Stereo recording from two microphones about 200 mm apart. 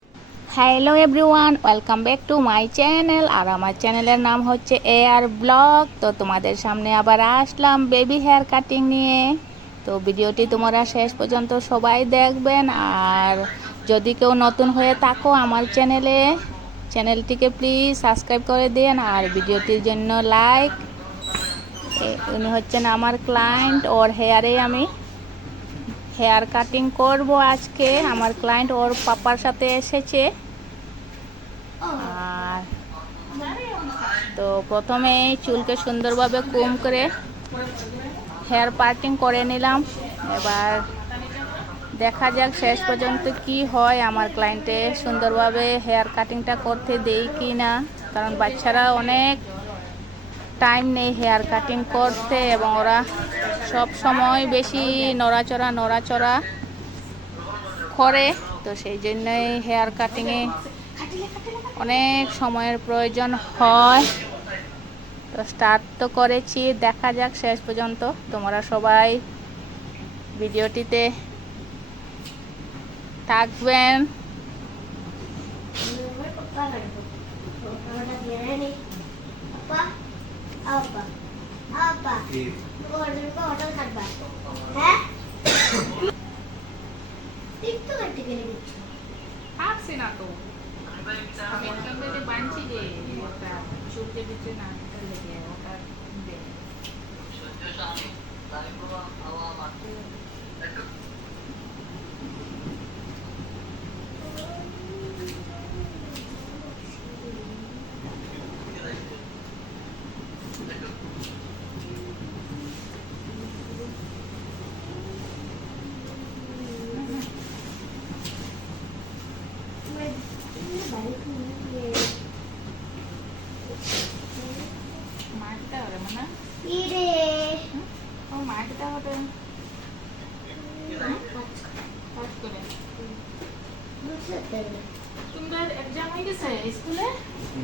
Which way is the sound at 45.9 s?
10° right (ahead or behind).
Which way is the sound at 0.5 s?
15° right (ahead or behind).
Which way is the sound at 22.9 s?
15° right (ahead or behind).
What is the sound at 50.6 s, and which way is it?
Speech, 10° right (ahead or behind).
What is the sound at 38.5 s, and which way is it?
A woman's voice, 10° right (ahead or behind).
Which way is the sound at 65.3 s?
10° right (ahead or behind).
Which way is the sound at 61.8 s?
Centre (ahead or behind).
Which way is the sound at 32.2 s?
15° right (ahead or behind).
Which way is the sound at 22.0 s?
15° right (ahead or behind).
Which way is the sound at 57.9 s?
Centre (ahead or behind).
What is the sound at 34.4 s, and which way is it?
A woman's voice, 10° right (ahead or behind).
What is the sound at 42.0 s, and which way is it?
A woman's voice, 10° right (ahead or behind).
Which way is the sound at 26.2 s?
15° right (ahead or behind).